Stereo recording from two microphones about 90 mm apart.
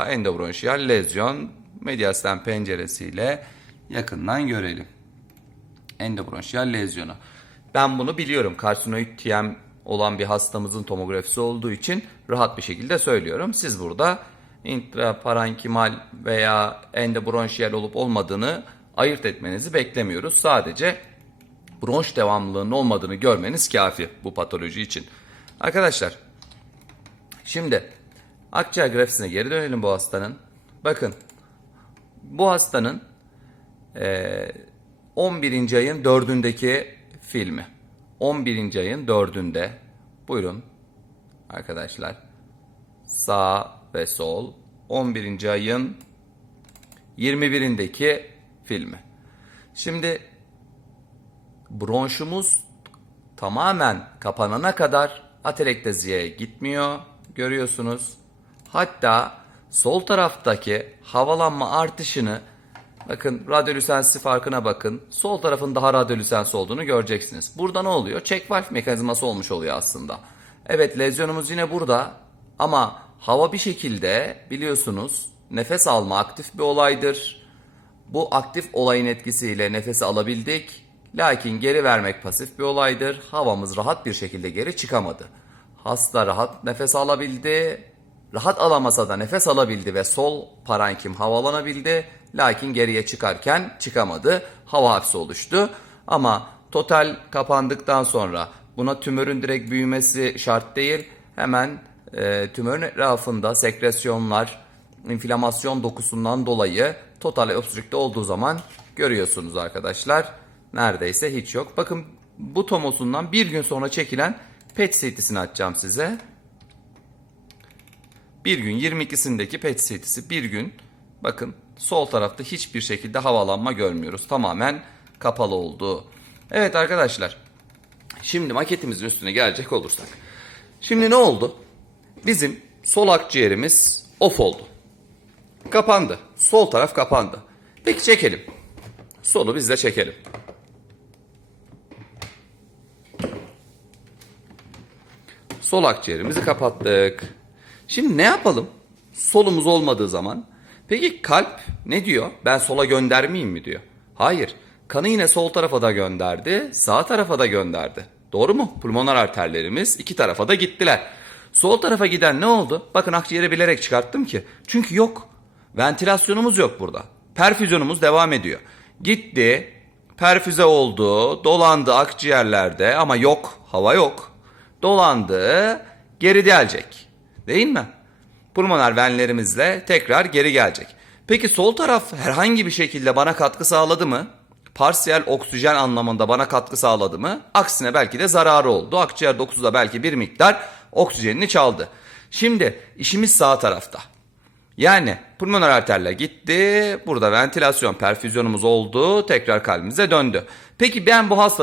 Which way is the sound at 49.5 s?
25° left (ahead or behind).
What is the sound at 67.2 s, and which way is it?
Speech, 20° left (ahead or behind).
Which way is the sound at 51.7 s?
25° left (ahead or behind).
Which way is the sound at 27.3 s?
25° left (ahead or behind).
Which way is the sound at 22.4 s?
15° left (ahead or behind).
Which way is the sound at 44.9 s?
Centre (ahead or behind).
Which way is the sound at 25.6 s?
Centre (ahead or behind).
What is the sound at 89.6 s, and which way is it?
Speech, 20° left (ahead or behind).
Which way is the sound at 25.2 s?
15° right (ahead or behind).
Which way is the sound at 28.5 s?
20° left (ahead or behind).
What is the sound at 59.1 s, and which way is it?
A man's voice, 25° left (ahead or behind).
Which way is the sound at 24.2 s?
5° left (ahead or behind).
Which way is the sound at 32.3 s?
20° left (ahead or behind).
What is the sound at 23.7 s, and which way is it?
Speech, 15° right (ahead or behind).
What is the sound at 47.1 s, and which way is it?
A man's voice, 10° left (ahead or behind).